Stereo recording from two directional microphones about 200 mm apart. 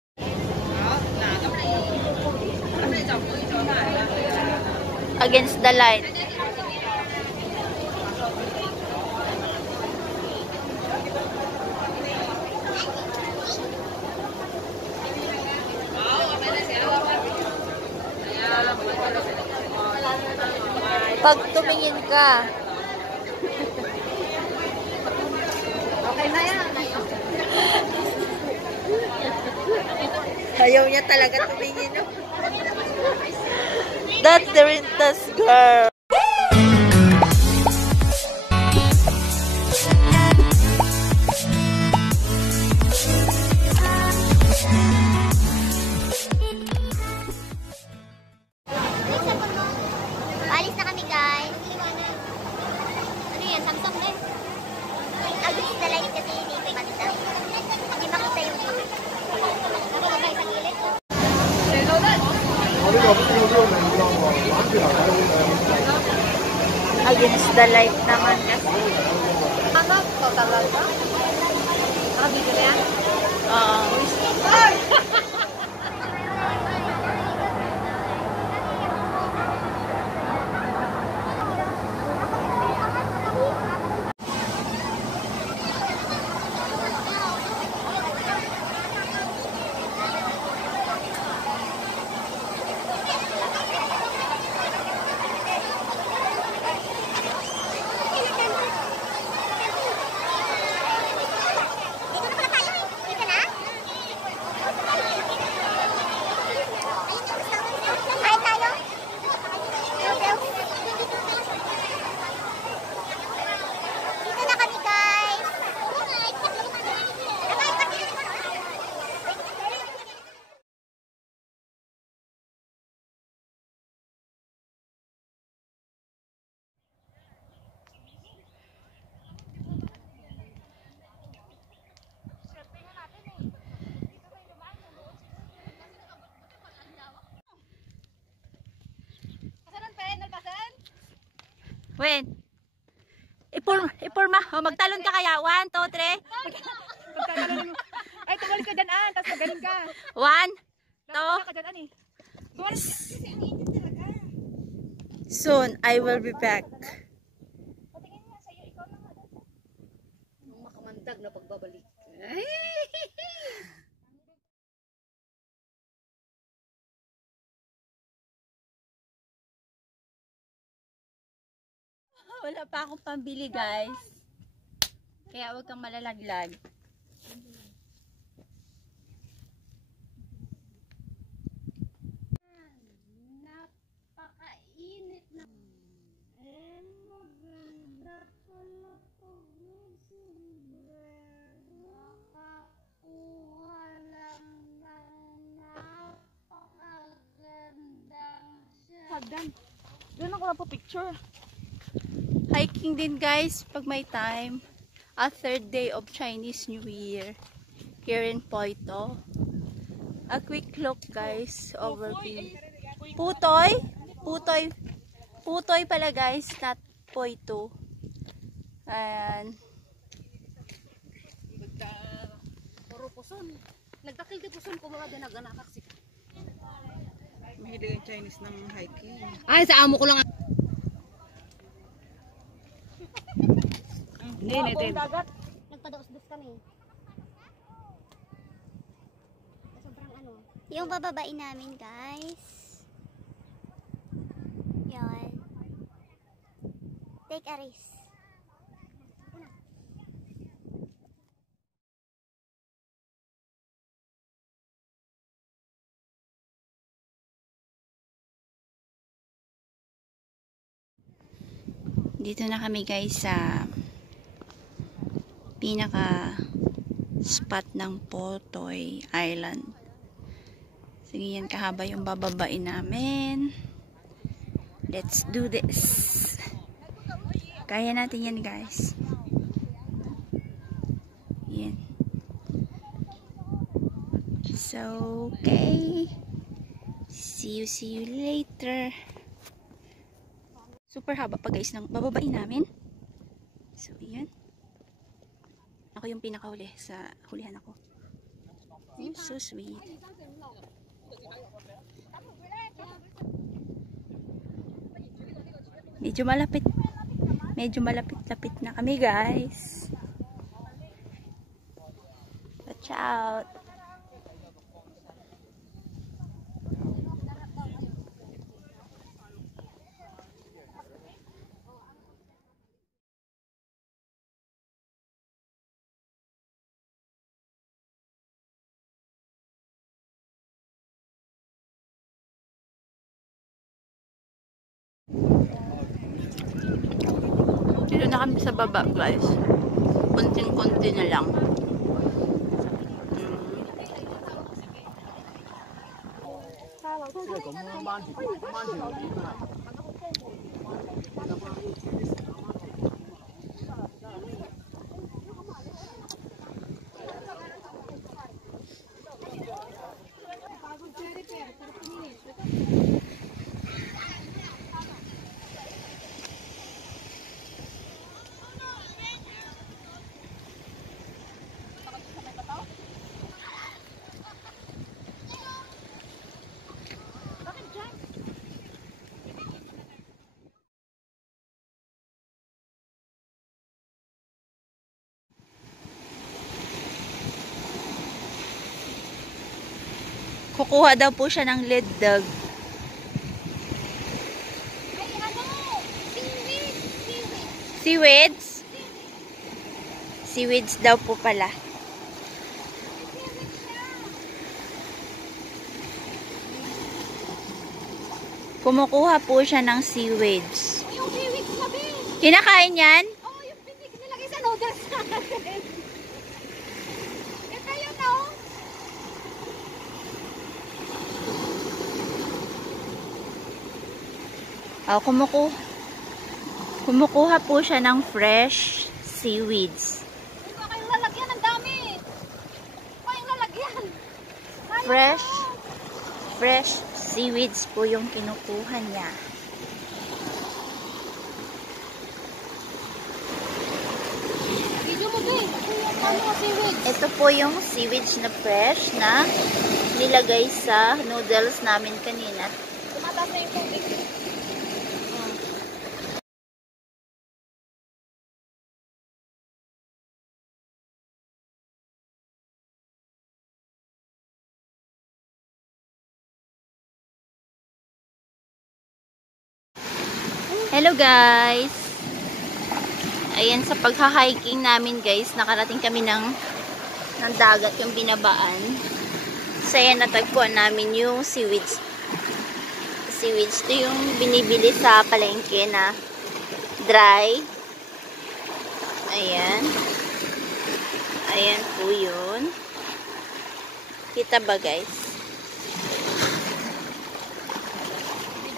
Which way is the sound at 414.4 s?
Centre (ahead or behind).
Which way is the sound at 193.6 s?
55° left (ahead or behind).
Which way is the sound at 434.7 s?
10° right (ahead or behind).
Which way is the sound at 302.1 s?
40° left (ahead or behind).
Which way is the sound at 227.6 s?
55° right (ahead or behind).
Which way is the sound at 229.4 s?
45° left (ahead or behind).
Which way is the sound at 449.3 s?
50° left (ahead or behind).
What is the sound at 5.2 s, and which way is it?
A woman's voice, centre (ahead or behind).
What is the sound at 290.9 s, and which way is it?
Speech, centre (ahead or behind).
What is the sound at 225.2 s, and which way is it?
Speech, centre (ahead or behind).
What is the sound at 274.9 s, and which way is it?
Speech, 5° left (ahead or behind).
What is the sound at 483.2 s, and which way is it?
Speech, 5° right (ahead or behind).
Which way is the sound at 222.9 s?
15° left (ahead or behind).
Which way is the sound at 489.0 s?
5° right (ahead or behind).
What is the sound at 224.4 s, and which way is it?
Speech, 10° right (ahead or behind).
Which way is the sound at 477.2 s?
10° right (ahead or behind).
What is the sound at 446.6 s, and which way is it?
Speech, 15° right (ahead or behind).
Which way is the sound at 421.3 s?
20° left (ahead or behind).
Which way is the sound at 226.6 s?
35° right (ahead or behind).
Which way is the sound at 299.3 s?
Centre (ahead or behind).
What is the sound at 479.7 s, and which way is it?
Speech, 5° right (ahead or behind).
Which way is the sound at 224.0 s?
5° left (ahead or behind).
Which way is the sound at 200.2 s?
10° left (ahead or behind).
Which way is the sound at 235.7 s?
30° left (ahead or behind).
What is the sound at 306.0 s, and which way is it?
Speech, 5° right (ahead or behind).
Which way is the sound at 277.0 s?
Centre (ahead or behind).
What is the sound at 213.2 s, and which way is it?
Speech, 15° right (ahead or behind).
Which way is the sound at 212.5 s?
35° right (ahead or behind).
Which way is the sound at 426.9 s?
5° right (ahead or behind).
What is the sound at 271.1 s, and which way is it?
Speech, centre (ahead or behind).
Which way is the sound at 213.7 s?
15° right (ahead or behind).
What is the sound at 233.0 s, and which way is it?
Goat, 25° left (ahead or behind).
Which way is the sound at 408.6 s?
Centre (ahead or behind).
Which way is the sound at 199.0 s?
25° left (ahead or behind).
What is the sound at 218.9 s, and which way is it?
Speech, 15° right (ahead or behind).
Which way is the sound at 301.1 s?
25° left (ahead or behind).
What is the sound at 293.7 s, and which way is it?
Speech, 5° left (ahead or behind).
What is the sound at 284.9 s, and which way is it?
Child singing, 15° left (ahead or behind).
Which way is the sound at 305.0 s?
55° right (ahead or behind).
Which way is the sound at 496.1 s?
60° left (ahead or behind).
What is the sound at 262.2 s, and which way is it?
Speech, centre (ahead or behind).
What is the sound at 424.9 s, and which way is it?
Speech, 5° right (ahead or behind).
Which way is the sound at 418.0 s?
Centre (ahead or behind).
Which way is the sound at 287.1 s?
Centre (ahead or behind).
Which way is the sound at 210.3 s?
10° right (ahead or behind).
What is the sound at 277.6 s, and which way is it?
A woman's voice, 10° left (ahead or behind).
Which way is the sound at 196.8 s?
55° left (ahead or behind).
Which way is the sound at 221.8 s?
30° left (ahead or behind).